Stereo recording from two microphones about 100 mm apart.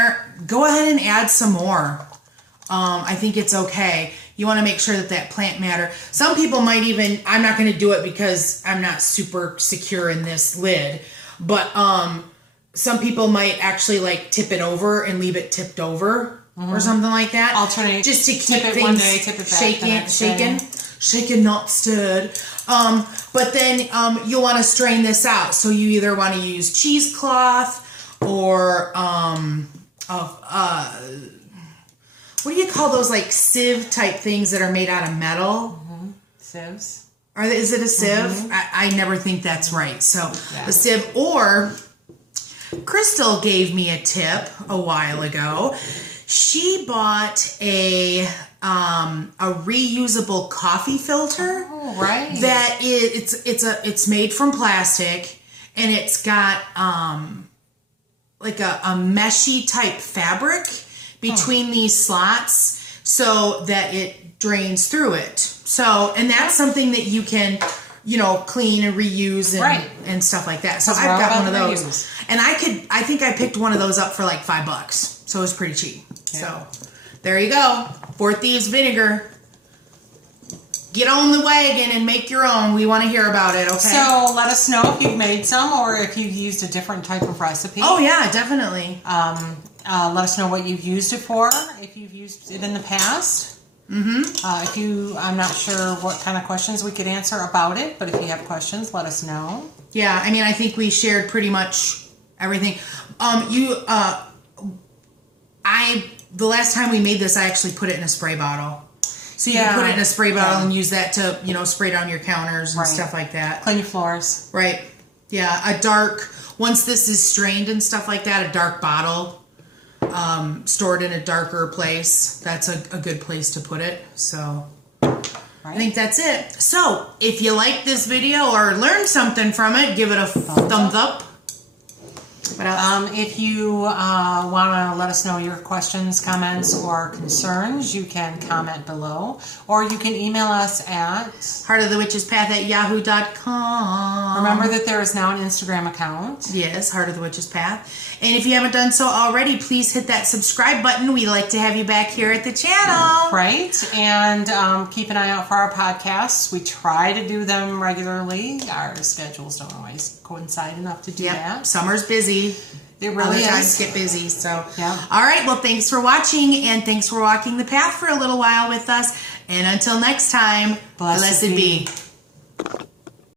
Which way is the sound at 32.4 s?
20° right (ahead or behind).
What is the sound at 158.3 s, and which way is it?
A woman's voice, 40° left (ahead or behind).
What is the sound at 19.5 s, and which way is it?
Speech, 25° right (ahead or behind).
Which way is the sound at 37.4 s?
25° right (ahead or behind).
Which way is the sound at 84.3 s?
40° left (ahead or behind).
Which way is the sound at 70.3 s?
30° right (ahead or behind).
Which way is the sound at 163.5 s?
30° right (ahead or behind).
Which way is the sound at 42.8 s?
25° right (ahead or behind).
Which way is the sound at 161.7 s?
25° right (ahead or behind).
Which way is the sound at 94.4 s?
30° left (ahead or behind).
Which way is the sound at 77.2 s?
30° right (ahead or behind).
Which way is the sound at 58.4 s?
30° right (ahead or behind).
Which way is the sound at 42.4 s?
30° right (ahead or behind).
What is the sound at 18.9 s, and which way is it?
A woman's voice, 40° left (ahead or behind).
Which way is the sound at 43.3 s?
25° right (ahead or behind).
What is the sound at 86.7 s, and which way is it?
Speech, 35° left (ahead or behind).